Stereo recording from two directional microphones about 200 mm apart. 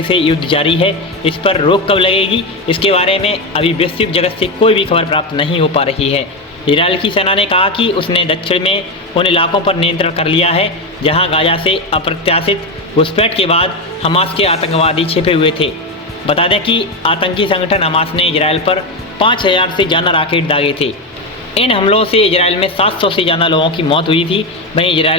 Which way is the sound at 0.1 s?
25° left (ahead or behind).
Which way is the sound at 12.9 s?
30° left (ahead or behind).